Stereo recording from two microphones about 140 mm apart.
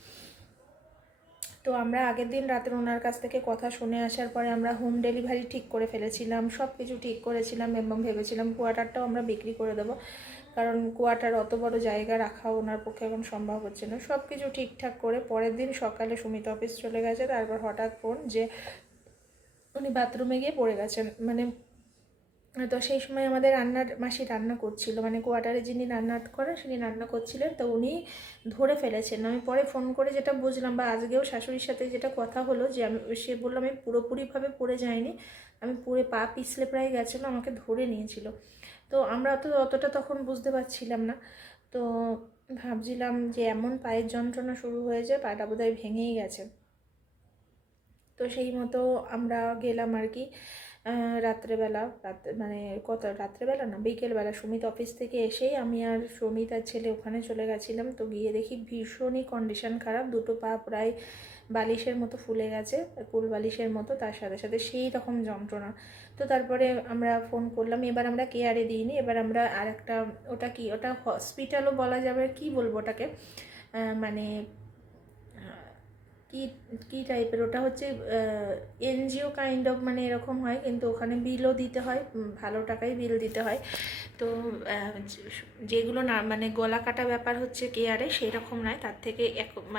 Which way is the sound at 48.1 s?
15° right (ahead or behind).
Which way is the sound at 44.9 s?
15° right (ahead or behind).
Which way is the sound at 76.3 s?
15° right (ahead or behind).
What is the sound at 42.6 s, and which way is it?
A woman's voice, 10° right (ahead or behind).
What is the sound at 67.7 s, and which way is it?
A woman's voice, 15° right (ahead or behind).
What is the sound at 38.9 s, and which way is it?
A woman's voice, 10° right (ahead or behind).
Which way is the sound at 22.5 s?
15° right (ahead or behind).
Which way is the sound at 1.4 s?
10° right (ahead or behind).